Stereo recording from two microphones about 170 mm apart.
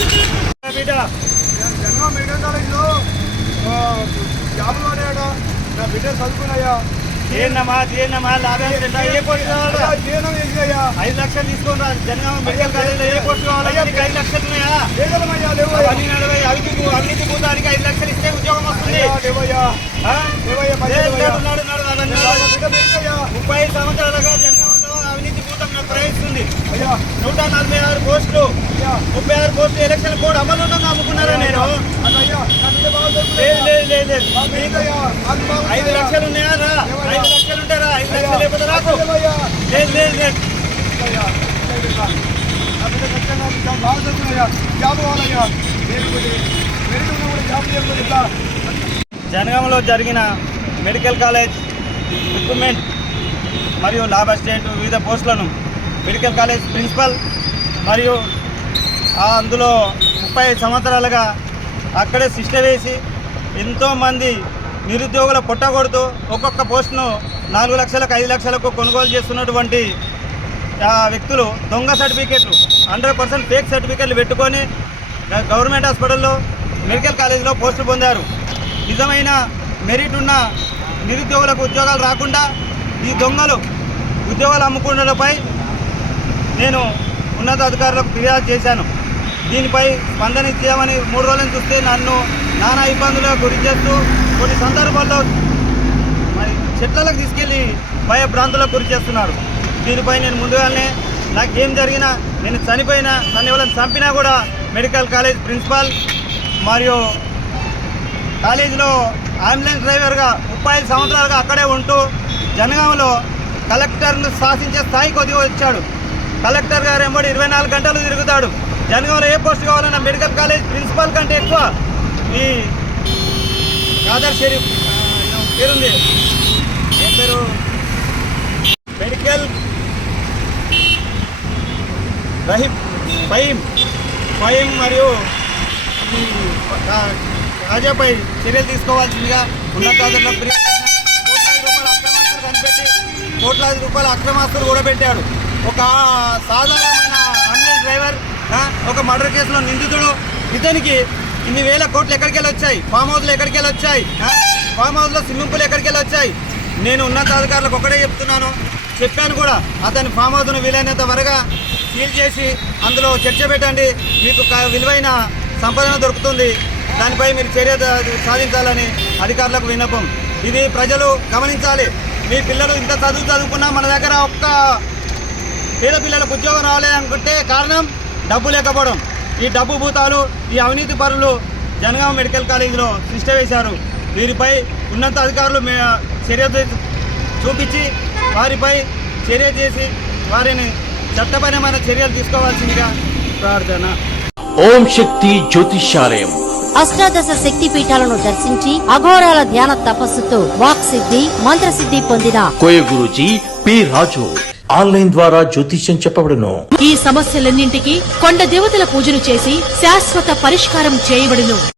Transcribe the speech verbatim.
बेटा जन्म medical college job వాడాడా నా బిడ్డ చదువుకున్నాయా ఏనమ్మా ఏనమ్మా లాభం ఏ కోటి కావాలా జీవనం చేసినాయా ఐదు లక్షలు తీసుకున్నా జనగామ మెడికల్ కాలేజీలో ఏ కోటి కావాలా నీకు ఐదు లక్షలు ఉన్నాయా లేదమ్మయ్యా లేవు పది నలభై అవినీతి అవినీతి కూతానికి ఐదు లక్షలు ఇస్తే ఉద్యోగం వస్తుంది లేవయ్యా లేవయ్యా నాడు నాడు ముప్పై ఐదు సంవత్సరాలుగా జనగామలో అవినీతి కూతం నాకు ప్రవేశిస్తుంది అయ్యా నూట నలభై ఆరు పోస్టులు ముప్పై ఆరు పోస్టులు ఎలక్షన్ కోడ్ అమలు ఉన్న నమ్ముకున్నారా నేను ఐదు లక్షలు ఉన్నాయా రా ఐదు లక్షలు ఉంటారా ఐదు లక్షలు లేకపోతే రాకు లేదు లేదు లేదు జనగామలో జరిగిన మెడికల్ కాలేజ్ రిక్రూట్మెంట్ మరియు ల్యాబ్ అసిస్టెంట్ వివిధ పోస్టులను మెడికల్ కాలేజ్ ప్రిన్సిపల్ మరియు అందులో ముప్పై సంవత్సరాలుగా అక్కడే సిస్టమ్ వేసి ఎంతోమంది నిరుద్యోగుల పొట్టగొడుతూ ఒక్కొక్క పోస్టును నాలుగు లక్షలకు ఐదు లక్షలకు కొనుగోలు చేస్తున్నటువంటి వ్యక్తులు దొంగ సర్టిఫికేట్లు హండ్రెడ్ పర్సెంట్ ఫేక్ సర్టిఫికేట్లు పెట్టుకొని గవర్నమెంట్ హాస్పిటల్లో మెడికల్ కాలేజీలో పోస్టులు పొందారు. నిజమైన మెరిట్ ఉన్న నిరుద్యోగులకు ఉద్యోగాలు రాకుండా ఈ దొంగలు ఉద్యోగాలు అమ్ముకున్నలపై నేను ఉన్నతాధికారులకు ఫిర్యాదు చేశాను. దీనిపై స్పందన ఇచ్చామని మూడు రోజులను చూస్తే నన్ను నానా ఇబ్బందులకు గురి చేస్తూ కొన్ని సందర్భాల్లో మరి చెట్లకు తీసుకెళ్ళి భయభ్రాంతులకు గురి చేస్తున్నారు. దీనిపై నేను ముందుగానే నాకేం జరిగినా నేను చనిపోయినా నన్ను ఎవరైనా చంపినా కూడా మెడికల్ కాలేజ్ ప్రిన్సిపాల్ మరియు కాలేజీలో అంబులెన్స్ డ్రైవర్గా ముప్పై ఐదు సంవత్సరాలుగా అక్కడే ఉంటూ జనగామలో కలెక్టర్ను శాసించే స్థాయికి ఒదిగి వచ్చాడు. కలెక్టర్ గారు ఎంబడి ఇరవై నాలుగు గంటలు తిరుగుతాడు. జనగామలో ఏ పోస్ట్ కావాలన్నా మెడికల్ కాలేజ్ ప్రిన్సిపాల్ కంటే ఎక్కువ ఈ కాదర్ షరీఫ్ పేరుంది ఏం పేరు మెడికల్ రహీం ఫహీం ఫహీం మరియు ఈ రాజాపై చర్యలు తీసుకోవాల్సిందిగా ఉన్నతాధికారులకు కోట్లాది రూపాయల అక్రమాస్తులు కనిపెట్టి కోట్లాది రూపాయల అక్రమాస్తులు కూడా పెట్టాడు. ఒక సాధారణమైన అంబులెన్స్ డ్రైవర్ ఒక మర్డర్ కేసులో నిందితుడు ఇతనికి ఇన్ని వేల కోట్లు ఎక్కడికి వెళ్ళి వచ్చాయి, ఫామ్ హౌస్లు ఎక్కడికి వెళ్ళి వచ్చాయి, ఫామ్ హౌస్లో స్విమ్మింగ్ పూల్ ఎక్కడికి వెళ్ళి వచ్చాయి. నేను ఉన్నతాధికారులకు ఒకటే చెప్తున్నాను, చెప్పాను కూడా, అతని ఫామ్ హౌస్ను వీలైనంత వరగా సీల్ చేసి అందులో చర్చ పెట్టండి, మీకు విలువైన సంపదన దొరుకుతుంది, దానిపై మీరు చర్య సాధించాలని అధికారులకు విన్నపం. ఇది ప్రజలు గమనించాలి. మీ పిల్లలు ఇంత చదువు చదువుకున్నా మన దగ్గర ఒక్క పేద పిల్లలకు ఉద్యోగం రాలేదనుకుంటే కారణం డబ్బు లేకపోవడం. ఈ డబ్బు భూతాలు, ఈ అవినీతి పరులు జనగామ మెడికల్ కాలేజీలో సృష్ట వేశారు. వీరిపై ఉన్నత అధికారులు చర్య చూపించి వారిపై చర్య చేసి వారిని చట్టపరమైన చర్యలు తీసుకోవాల్సిందిగా ప్రార్థన. ఓం శక్తి జ్యోతిష్యాలయం అష్టాదశ శక్తి పీఠాలను దర్శించి అఘోరాల ధ్యాన తపస్సుతో వాక్ సిద్ధి మంత్రసిద్ధి పొందిన కోయ గురూజీ పి రాజు ఆన్లైన్ ద్వారా జ్యోతిష్యం చెప్పబడును. ఈ సమస్యలన్నింటికి కొండ దేవతల పూజలు చేసి శాశ్వత పరిష్కారం చేయబడును.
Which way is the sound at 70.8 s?
15° left (ahead or behind).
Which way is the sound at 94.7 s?
15° left (ahead or behind).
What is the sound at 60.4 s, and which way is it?
Speech, 10° left (ahead or behind).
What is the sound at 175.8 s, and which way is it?
Speech, 30° left (ahead or behind).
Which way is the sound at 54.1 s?
15° left (ahead or behind).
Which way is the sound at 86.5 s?
10° left (ahead or behind).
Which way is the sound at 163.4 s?
25° left (ahead or behind).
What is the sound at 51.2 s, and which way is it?
Speech, 40° left (ahead or behind).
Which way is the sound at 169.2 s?
30° left (ahead or behind).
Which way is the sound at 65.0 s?
15° left (ahead or behind).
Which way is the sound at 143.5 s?
35° left (ahead or behind).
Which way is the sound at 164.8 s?
25° left (ahead or behind).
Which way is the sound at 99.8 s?
10° left (ahead or behind).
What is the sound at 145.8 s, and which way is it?
Speech, 35° left (ahead or behind).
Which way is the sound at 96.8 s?
20° left (ahead or behind).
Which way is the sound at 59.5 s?
35° left (ahead or behind).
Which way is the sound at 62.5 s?
35° left (ahead or behind).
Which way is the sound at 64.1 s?
40° left (ahead or behind).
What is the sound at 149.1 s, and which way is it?
Speech, 30° left (ahead or behind).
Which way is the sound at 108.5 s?
20° left (ahead or behind).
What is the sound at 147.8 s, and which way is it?
Speech, 30° left (ahead or behind).